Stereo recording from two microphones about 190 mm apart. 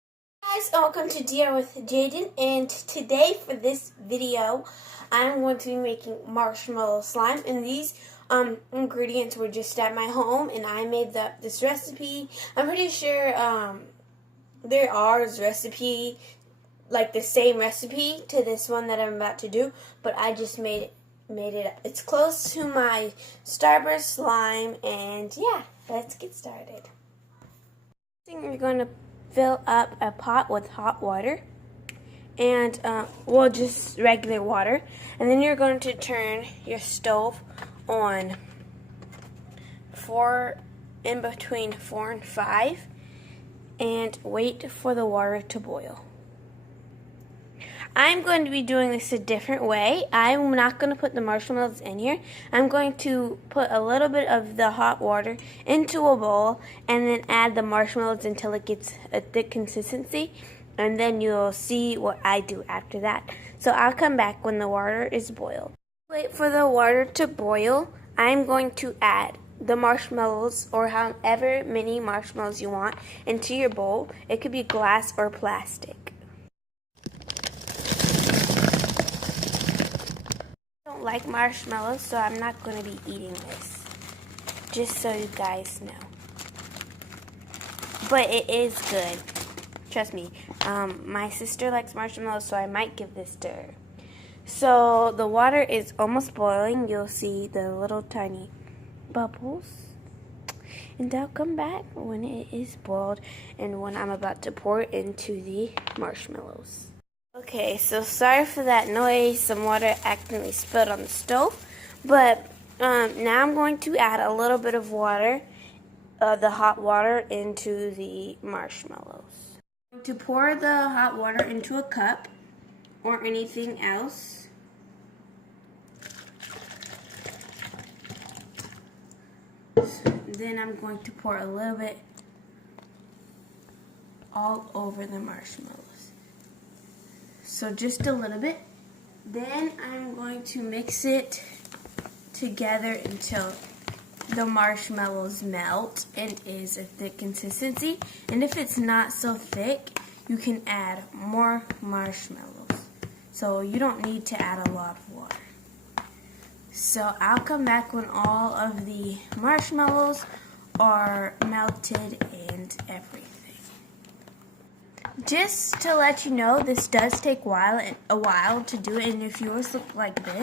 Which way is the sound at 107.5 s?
Centre (ahead or behind).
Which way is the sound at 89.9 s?
5° right (ahead or behind).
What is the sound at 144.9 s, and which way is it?
A woman's voice, 50° left (ahead or behind).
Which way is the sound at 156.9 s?
50° left (ahead or behind).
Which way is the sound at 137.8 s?
50° left (ahead or behind).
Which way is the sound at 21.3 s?
20° left (ahead or behind).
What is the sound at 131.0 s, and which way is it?
A woman's voice, 55° left (ahead or behind).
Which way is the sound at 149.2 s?
55° left (ahead or behind).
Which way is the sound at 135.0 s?
55° left (ahead or behind).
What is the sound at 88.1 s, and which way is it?
Speech, 5° right (ahead or behind).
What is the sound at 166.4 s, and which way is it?
A woman's voice, 40° left (ahead or behind).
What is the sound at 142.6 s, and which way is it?
A woman's voice, 55° left (ahead or behind).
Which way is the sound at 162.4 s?
75° left (ahead or behind).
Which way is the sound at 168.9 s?
65° left (ahead or behind).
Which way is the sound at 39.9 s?
Centre (ahead or behind).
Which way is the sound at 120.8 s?
60° left (ahead or behind).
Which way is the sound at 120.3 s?
40° left (ahead or behind).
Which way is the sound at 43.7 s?
Centre (ahead or behind).